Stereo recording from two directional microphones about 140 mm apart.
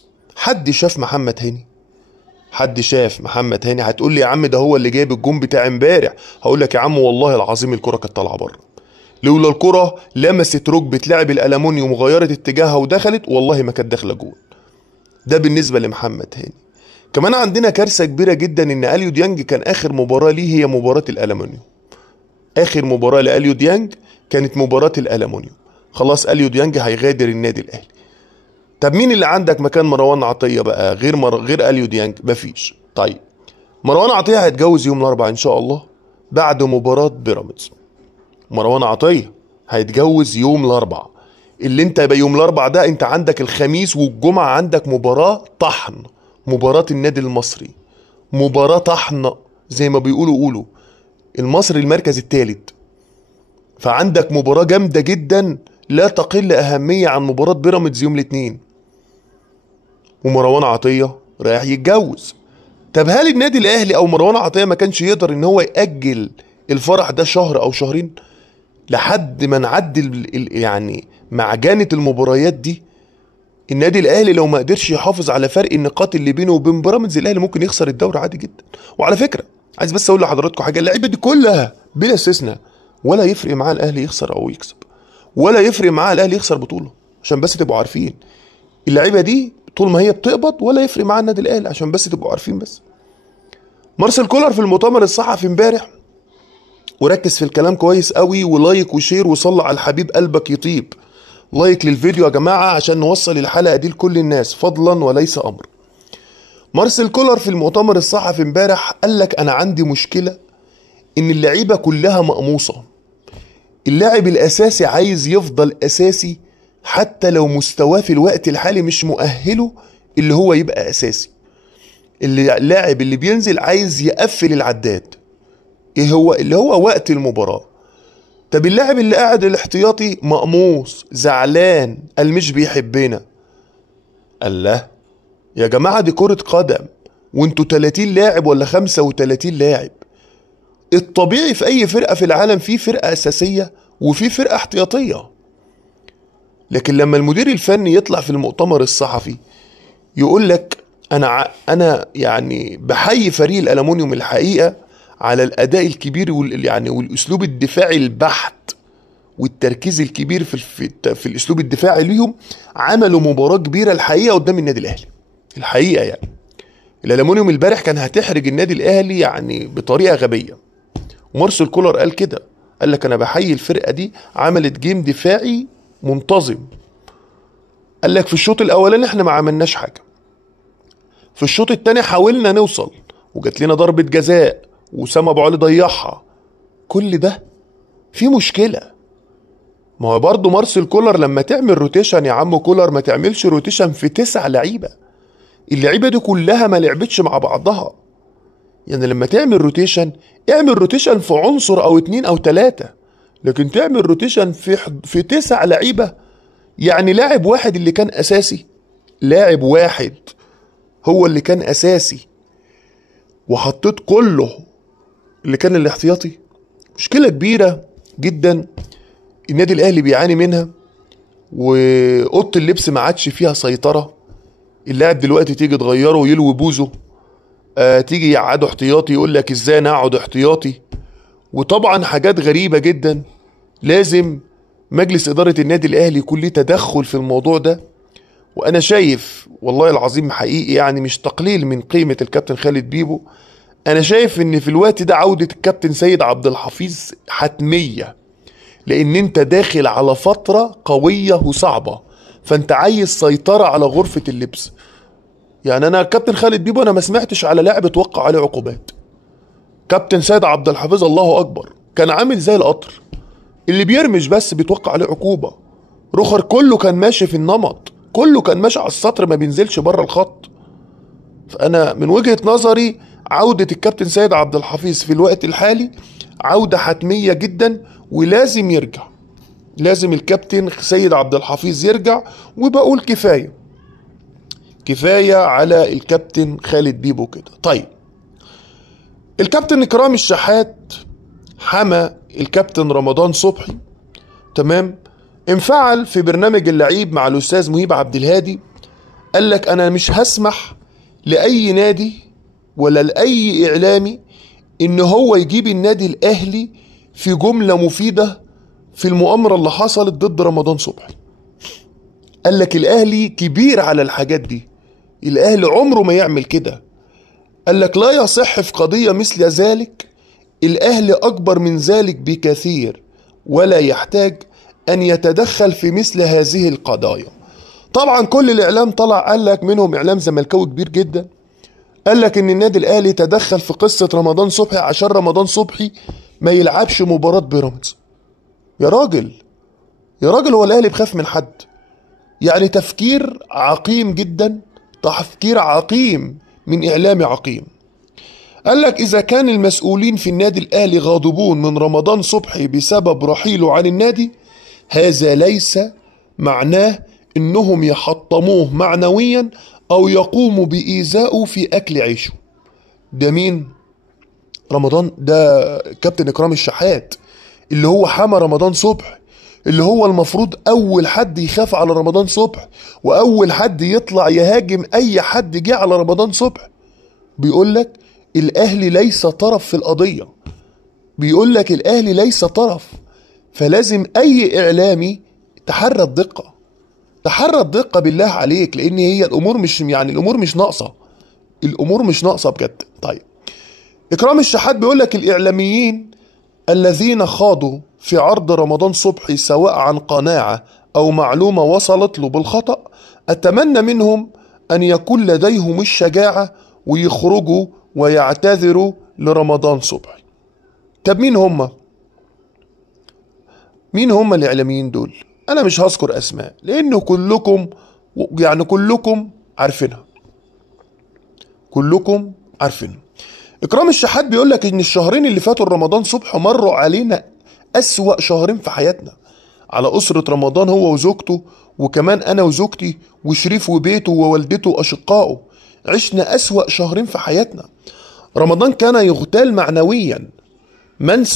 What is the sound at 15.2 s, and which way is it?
Speech, 10° left (ahead or behind).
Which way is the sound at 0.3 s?
20° left (ahead or behind).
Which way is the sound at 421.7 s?
15° left (ahead or behind).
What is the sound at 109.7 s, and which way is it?
Speech, 20° left (ahead or behind).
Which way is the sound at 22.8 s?
5° left (ahead or behind).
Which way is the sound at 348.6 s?
40° left (ahead or behind).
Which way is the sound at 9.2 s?
10° left (ahead or behind).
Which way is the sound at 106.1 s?
25° left (ahead or behind).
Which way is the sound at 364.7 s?
25° left (ahead or behind).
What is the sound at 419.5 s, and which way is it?
Speech, 20° left (ahead or behind).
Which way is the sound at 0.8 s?
25° left (ahead or behind).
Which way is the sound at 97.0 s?
25° left (ahead or behind).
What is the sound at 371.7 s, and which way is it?
A man's voice, 15° left (ahead or behind).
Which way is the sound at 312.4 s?
20° left (ahead or behind).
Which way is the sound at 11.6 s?
5° left (ahead or behind).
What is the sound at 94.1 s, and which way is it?
Speech, 5° left (ahead or behind).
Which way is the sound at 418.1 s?
15° left (ahead or behind).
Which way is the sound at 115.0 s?
Centre (ahead or behind).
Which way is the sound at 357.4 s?
35° left (ahead or behind).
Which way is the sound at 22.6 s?
20° left (ahead or behind).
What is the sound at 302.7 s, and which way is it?
A man's voice, 25° left (ahead or behind).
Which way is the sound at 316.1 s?
35° left (ahead or behind).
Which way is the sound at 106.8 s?
25° left (ahead or behind).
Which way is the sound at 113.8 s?
20° left (ahead or behind).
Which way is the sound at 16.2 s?
25° left (ahead or behind).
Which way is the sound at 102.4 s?
35° left (ahead or behind).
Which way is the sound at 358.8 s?
45° left (ahead or behind).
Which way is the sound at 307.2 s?
15° left (ahead or behind).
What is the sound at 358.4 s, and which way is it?
A man's voice, 30° left (ahead or behind).